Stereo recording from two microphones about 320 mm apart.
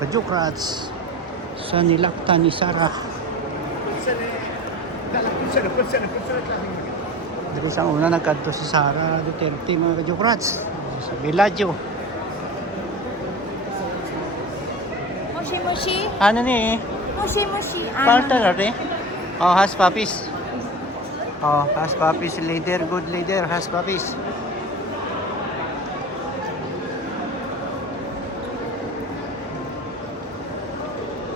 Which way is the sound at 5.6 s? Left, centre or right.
Left.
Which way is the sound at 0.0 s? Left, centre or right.
Centre.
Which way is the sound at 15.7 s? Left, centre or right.
Centre.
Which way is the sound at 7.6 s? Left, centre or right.
Centre.